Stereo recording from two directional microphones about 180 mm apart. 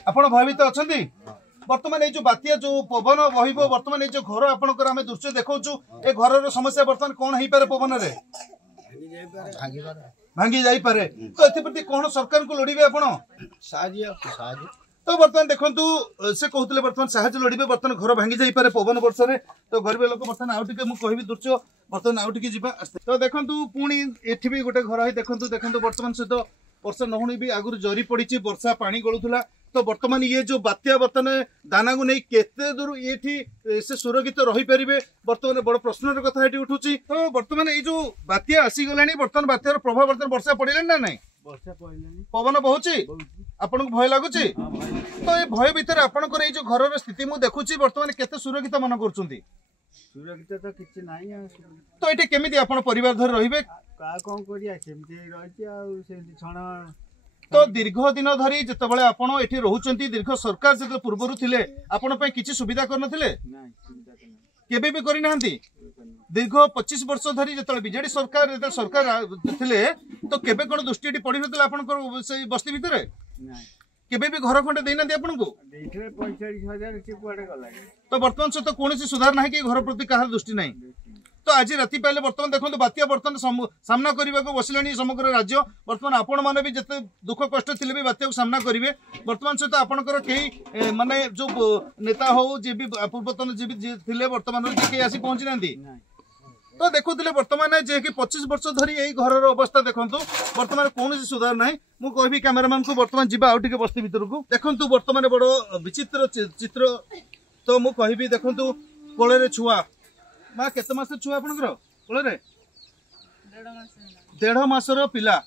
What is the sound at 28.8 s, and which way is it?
Speech, 15° left (ahead or behind).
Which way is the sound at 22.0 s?
25° right (ahead or behind).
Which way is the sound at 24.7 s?
Centre (ahead or behind).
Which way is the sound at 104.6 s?
10° left (ahead or behind).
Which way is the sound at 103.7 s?
15° right (ahead or behind).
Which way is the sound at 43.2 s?
Centre (ahead or behind).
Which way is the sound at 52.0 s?
5° left (ahead or behind).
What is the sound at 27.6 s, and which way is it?
Speech, 35° left (ahead or behind).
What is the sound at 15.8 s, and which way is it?
A man's voice, 45° left (ahead or behind).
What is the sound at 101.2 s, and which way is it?
A man's voice, 40° left (ahead or behind).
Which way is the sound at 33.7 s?
25° left (ahead or behind).